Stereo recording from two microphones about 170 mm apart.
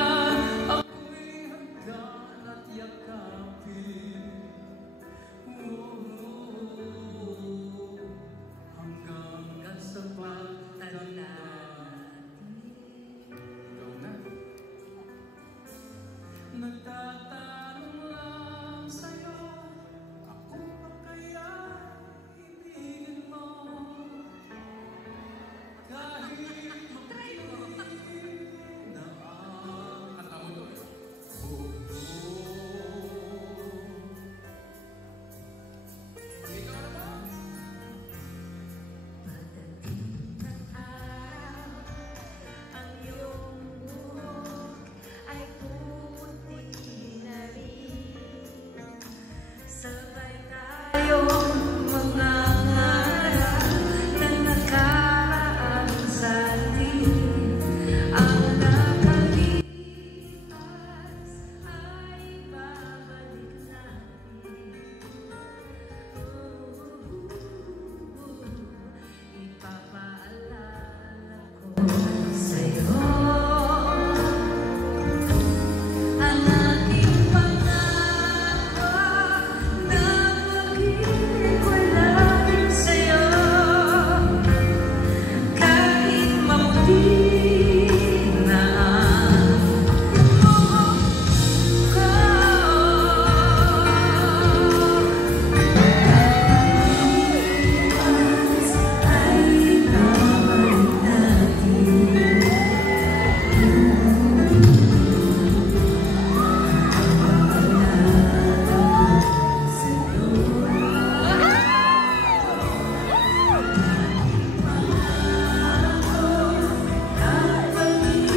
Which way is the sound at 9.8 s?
15° right (ahead or behind).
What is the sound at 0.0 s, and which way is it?
Music, 20° right (ahead or behind).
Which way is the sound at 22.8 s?
20° right (ahead or behind).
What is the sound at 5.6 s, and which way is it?
Music, 20° right (ahead or behind).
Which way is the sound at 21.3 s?
20° right (ahead or behind).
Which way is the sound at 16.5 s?
20° right (ahead or behind).